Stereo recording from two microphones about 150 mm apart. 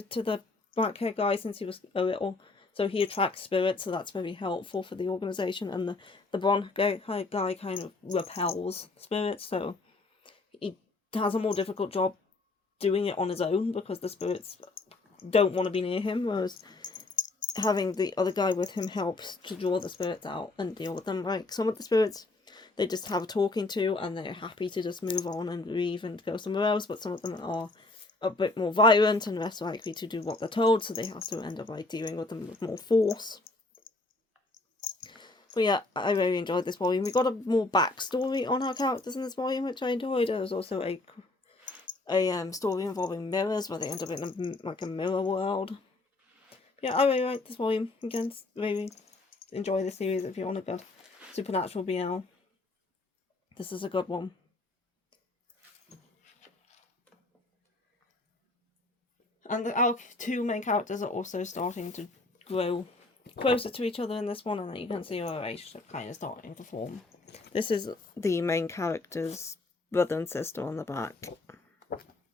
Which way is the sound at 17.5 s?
25° left (ahead or behind).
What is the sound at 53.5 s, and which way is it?
Speech, 35° left (ahead or behind).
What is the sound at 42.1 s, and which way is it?
Speech, 25° left (ahead or behind).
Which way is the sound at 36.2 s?
30° left (ahead or behind).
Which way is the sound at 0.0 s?
35° left (ahead or behind).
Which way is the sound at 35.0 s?
30° left (ahead or behind).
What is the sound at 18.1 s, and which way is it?
Speech, 30° left (ahead or behind).